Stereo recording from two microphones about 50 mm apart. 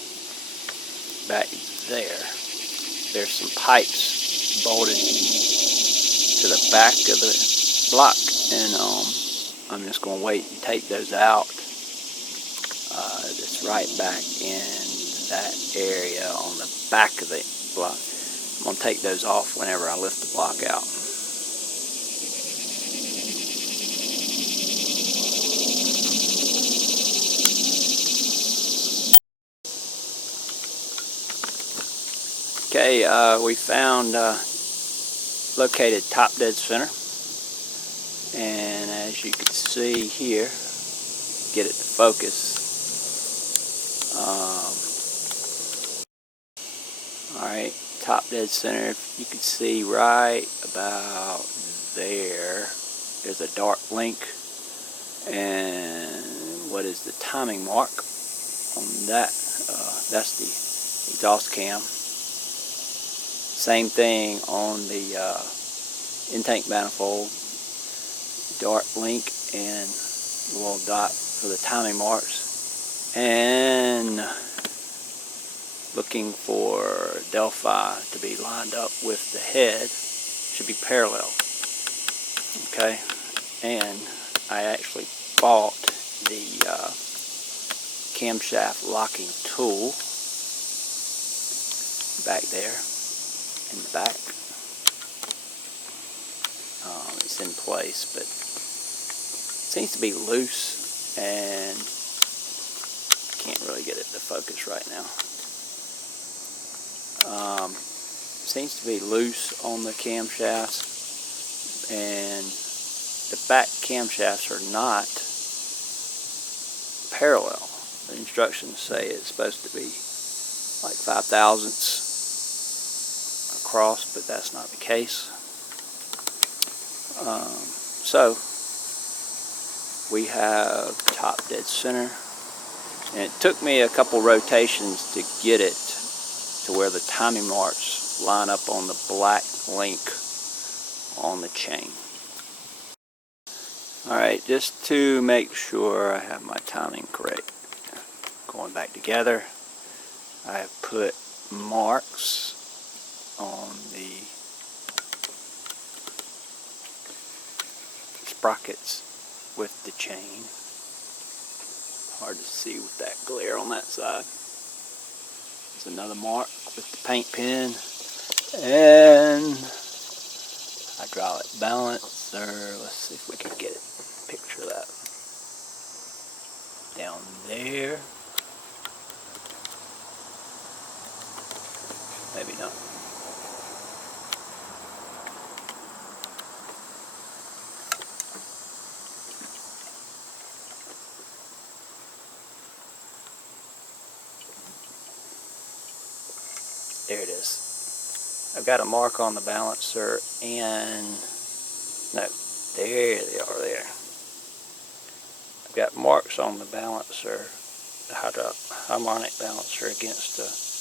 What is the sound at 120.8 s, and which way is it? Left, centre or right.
Speech, centre.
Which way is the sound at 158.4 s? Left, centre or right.
Centre.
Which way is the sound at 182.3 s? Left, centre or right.
Left.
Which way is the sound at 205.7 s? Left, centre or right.
Centre.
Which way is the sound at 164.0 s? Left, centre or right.
Left.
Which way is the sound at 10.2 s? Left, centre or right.
Centre.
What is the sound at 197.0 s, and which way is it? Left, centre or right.
Hum, left.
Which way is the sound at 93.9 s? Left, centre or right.
Centre.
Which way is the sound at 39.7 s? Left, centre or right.
Centre.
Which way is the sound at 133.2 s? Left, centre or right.
Centre.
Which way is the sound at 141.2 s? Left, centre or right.
Left.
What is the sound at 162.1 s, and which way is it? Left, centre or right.
Speech, left.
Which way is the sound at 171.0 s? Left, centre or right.
Centre.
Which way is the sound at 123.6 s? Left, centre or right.
Left.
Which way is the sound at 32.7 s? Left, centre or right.
Centre.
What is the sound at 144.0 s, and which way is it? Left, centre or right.
Speech, centre.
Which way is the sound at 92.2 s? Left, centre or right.
Left.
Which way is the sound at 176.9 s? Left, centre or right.
Centre.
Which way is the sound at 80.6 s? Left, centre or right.
Left.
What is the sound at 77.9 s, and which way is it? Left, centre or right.
Speech, left.